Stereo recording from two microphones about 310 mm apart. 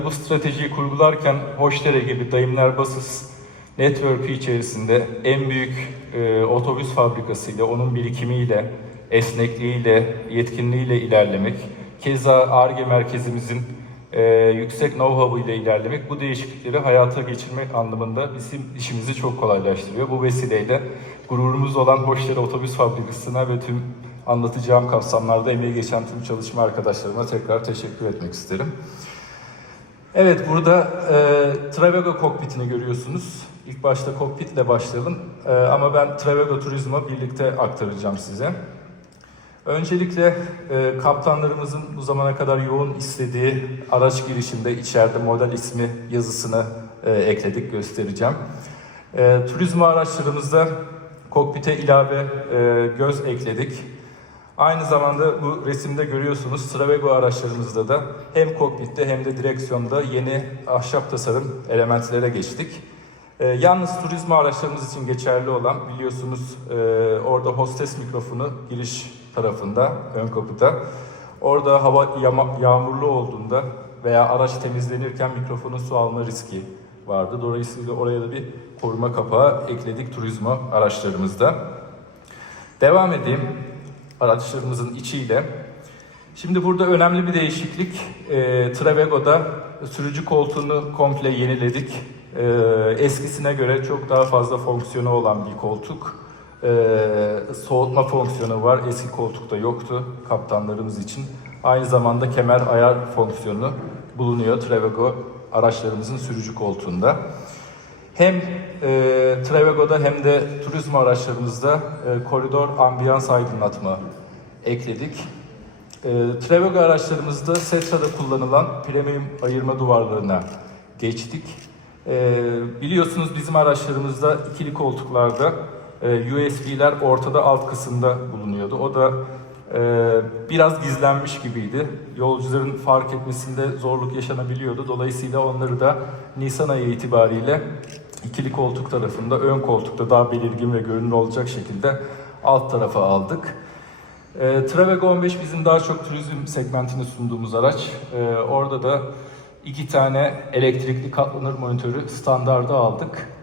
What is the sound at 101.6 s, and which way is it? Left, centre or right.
A man's voice, centre.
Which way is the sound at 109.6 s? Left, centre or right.
Centre.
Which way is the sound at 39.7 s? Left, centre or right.
Centre.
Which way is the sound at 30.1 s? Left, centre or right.
Centre.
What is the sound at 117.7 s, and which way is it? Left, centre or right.
Mantra, centre.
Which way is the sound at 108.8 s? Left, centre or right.
Centre.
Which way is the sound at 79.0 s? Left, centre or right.
Centre.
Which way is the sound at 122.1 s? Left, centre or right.
Centre.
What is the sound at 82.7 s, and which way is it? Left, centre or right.
A man's voice, centre.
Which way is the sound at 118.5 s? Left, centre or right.
Centre.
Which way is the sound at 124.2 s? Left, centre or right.
Centre.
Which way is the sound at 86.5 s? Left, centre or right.
Centre.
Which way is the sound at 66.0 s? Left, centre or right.
Centre.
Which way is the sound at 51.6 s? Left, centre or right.
Centre.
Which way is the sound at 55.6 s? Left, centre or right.
Centre.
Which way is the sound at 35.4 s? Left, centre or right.
Centre.